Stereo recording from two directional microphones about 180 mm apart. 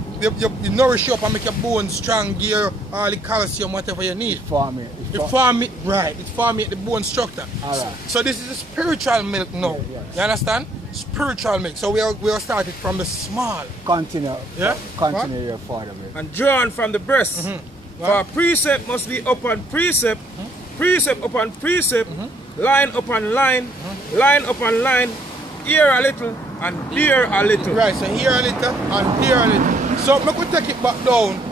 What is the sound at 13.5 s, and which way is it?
Speech, 20° right (ahead or behind).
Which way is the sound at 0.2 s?
5° right (ahead or behind).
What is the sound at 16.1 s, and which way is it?
Speech, 10° left (ahead or behind).